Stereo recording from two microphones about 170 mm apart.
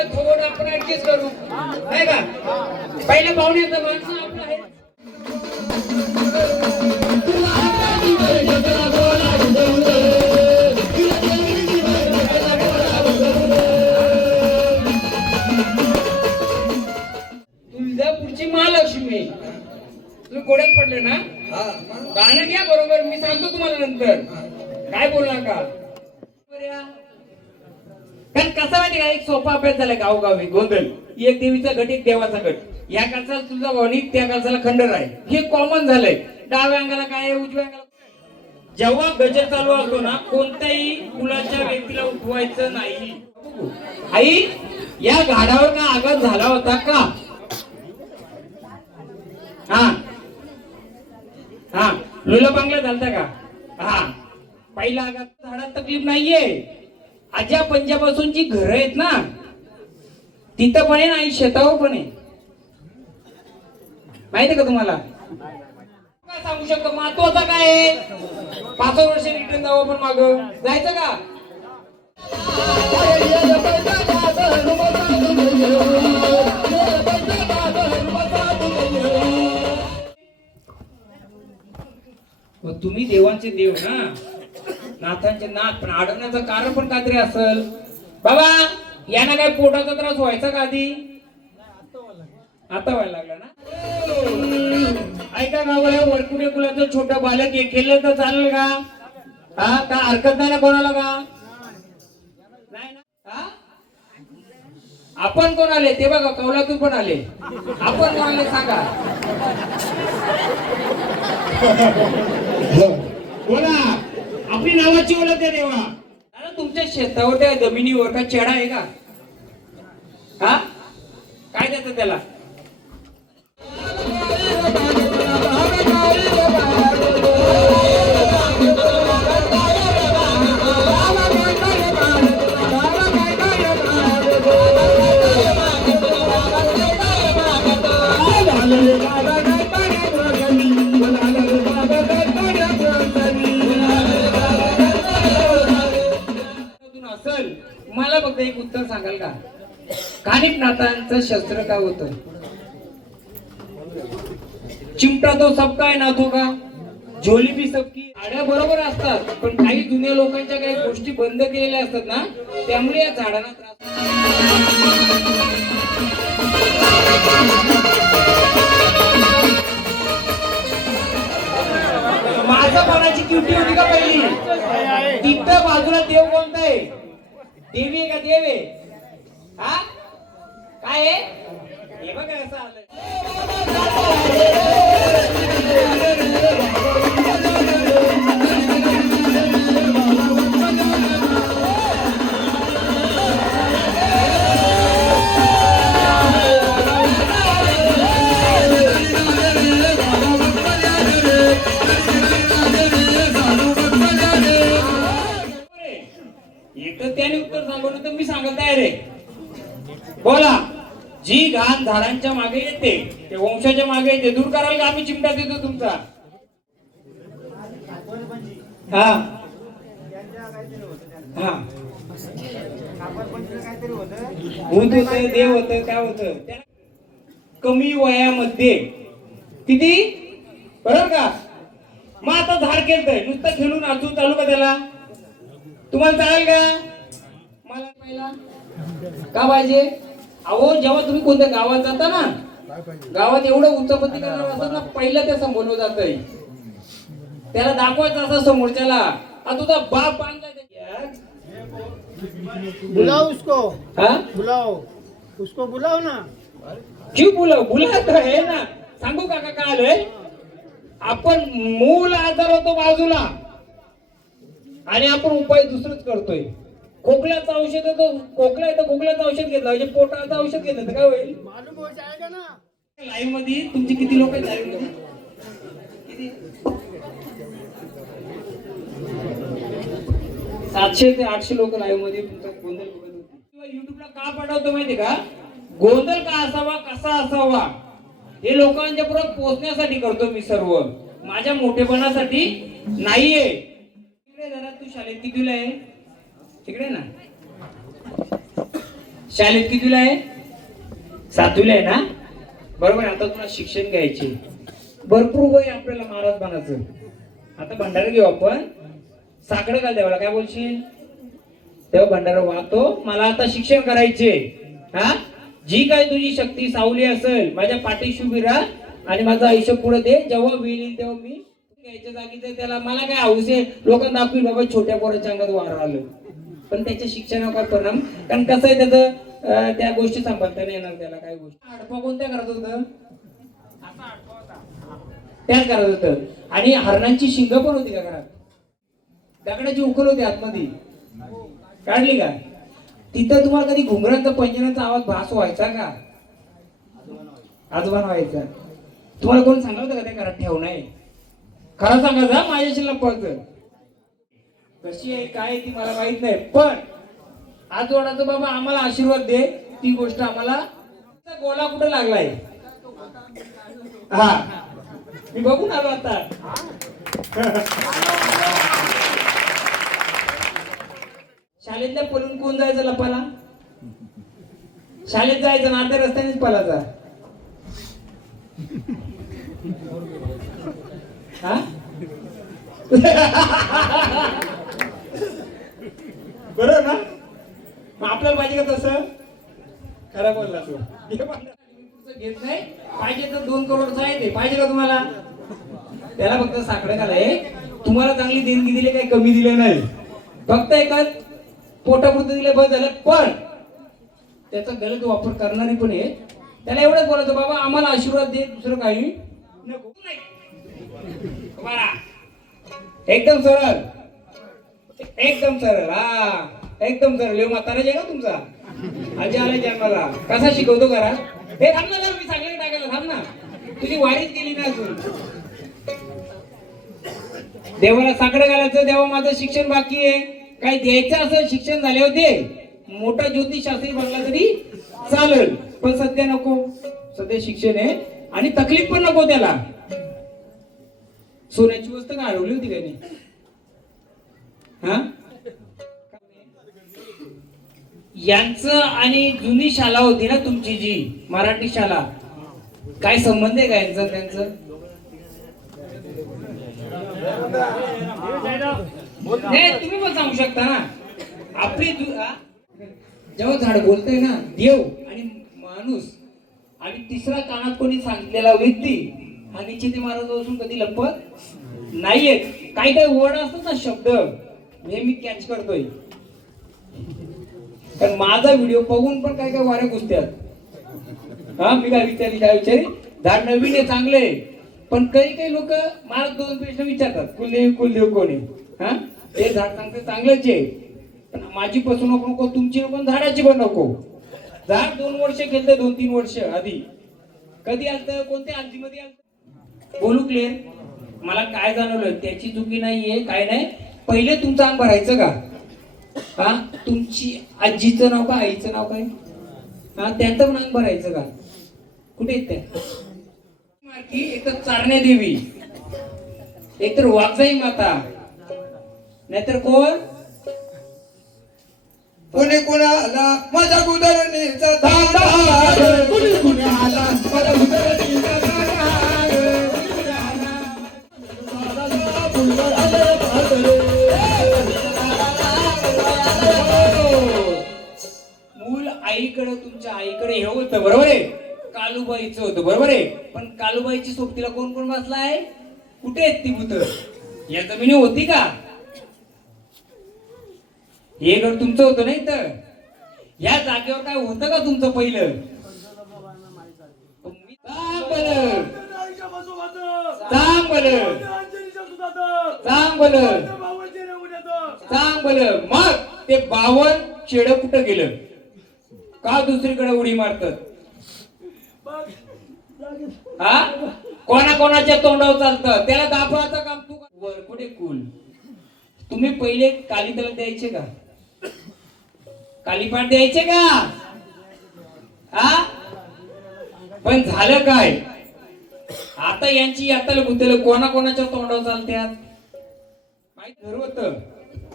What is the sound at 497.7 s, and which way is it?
A man's voice, 40° left (ahead or behind).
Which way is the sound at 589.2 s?
35° left (ahead or behind).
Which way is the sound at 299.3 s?
35° left (ahead or behind).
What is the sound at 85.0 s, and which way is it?
A man's voice, 75° left (ahead or behind).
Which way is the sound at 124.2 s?
35° left (ahead or behind).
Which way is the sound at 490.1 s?
40° left (ahead or behind).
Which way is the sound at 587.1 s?
35° left (ahead or behind).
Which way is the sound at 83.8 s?
50° left (ahead or behind).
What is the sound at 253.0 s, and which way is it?
Speech, 25° right (ahead or behind).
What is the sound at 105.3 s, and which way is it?
A man's voice, 35° left (ahead or behind).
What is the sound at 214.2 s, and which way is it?
A man's voice, 35° left (ahead or behind).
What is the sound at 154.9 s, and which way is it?
A man's voice, 30° left (ahead or behind).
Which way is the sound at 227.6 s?
45° left (ahead or behind).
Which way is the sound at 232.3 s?
45° left (ahead or behind).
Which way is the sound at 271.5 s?
25° right (ahead or behind).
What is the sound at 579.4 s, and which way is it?
A man's voice, 35° left (ahead or behind).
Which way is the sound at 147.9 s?
30° left (ahead or behind).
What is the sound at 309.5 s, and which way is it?
A man's voice, 40° left (ahead or behind).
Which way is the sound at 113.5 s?
45° right (ahead or behind).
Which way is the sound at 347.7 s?
20° left (ahead or behind).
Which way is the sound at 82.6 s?
35° left (ahead or behind).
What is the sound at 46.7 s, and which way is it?
Speech, 35° left (ahead or behind).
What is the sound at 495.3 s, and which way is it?
A man's voice, 40° left (ahead or behind).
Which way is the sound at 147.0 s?
30° left (ahead or behind).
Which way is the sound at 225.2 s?
50° left (ahead or behind).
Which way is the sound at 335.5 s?
25° left (ahead or behind).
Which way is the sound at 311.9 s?
40° left (ahead or behind).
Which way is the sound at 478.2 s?
40° left (ahead or behind).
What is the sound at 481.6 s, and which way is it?
A man's voice, 40° left (ahead or behind).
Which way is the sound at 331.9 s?
30° left (ahead or behind).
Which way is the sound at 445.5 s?
30° left (ahead or behind).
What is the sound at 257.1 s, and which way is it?
A man's voice, 35° left (ahead or behind).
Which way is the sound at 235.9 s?
50° left (ahead or behind).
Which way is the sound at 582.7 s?
35° left (ahead or behind).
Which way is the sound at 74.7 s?
25° left (ahead or behind).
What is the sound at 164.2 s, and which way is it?
Music, 25° left (ahead or behind).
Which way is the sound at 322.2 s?
35° left (ahead or behind).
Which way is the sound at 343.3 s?
25° left (ahead or behind).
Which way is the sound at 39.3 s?
45° left (ahead or behind).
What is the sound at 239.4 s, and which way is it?
A man's voice, 25° left (ahead or behind).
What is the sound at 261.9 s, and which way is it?
Speech, 40° left (ahead or behind).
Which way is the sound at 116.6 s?
35° left (ahead or behind).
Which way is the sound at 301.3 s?
35° left (ahead or behind).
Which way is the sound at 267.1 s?
40° left (ahead or behind).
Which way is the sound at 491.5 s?
40° left (ahead or behind).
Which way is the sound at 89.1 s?
50° left (ahead or behind).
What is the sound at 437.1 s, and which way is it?
A woman's voice, 30° left (ahead or behind).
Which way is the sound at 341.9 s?
25° left (ahead or behind).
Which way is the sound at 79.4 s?
35° left (ahead or behind).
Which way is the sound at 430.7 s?
35° left (ahead or behind).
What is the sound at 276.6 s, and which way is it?
Chatter, 40° left (ahead or behind).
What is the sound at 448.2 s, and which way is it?
A woman's voice, 35° left (ahead or behind).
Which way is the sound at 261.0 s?
35° left (ahead or behind).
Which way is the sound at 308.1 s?
40° left (ahead or behind).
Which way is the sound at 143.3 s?
35° left (ahead or behind).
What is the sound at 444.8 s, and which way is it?
A man's voice, 35° left (ahead or behind).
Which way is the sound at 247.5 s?
25° left (ahead or behind).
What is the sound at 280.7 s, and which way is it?
A man's voice, 40° left (ahead or behind).